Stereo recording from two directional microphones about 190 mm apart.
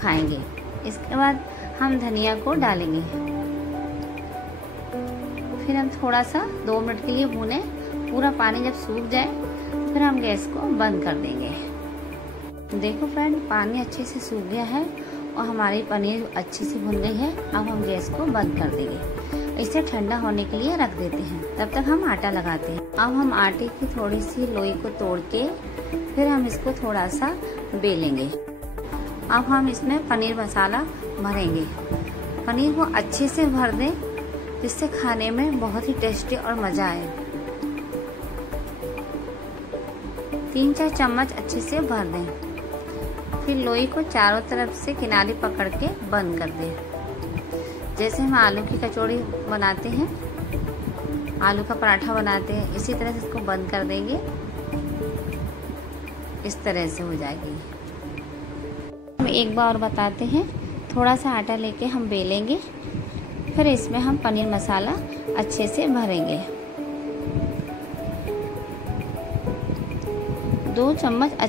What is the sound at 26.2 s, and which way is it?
A woman's voice, 15° left (ahead or behind).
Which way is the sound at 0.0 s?
15° left (ahead or behind).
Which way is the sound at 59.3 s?
20° left (ahead or behind).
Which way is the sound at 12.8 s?
20° left (ahead or behind).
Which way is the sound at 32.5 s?
15° left (ahead or behind).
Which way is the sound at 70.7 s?
15° left (ahead or behind).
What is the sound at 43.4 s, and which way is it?
A woman's voice, 15° left (ahead or behind).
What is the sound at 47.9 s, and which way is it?
A woman's voice, 15° left (ahead or behind).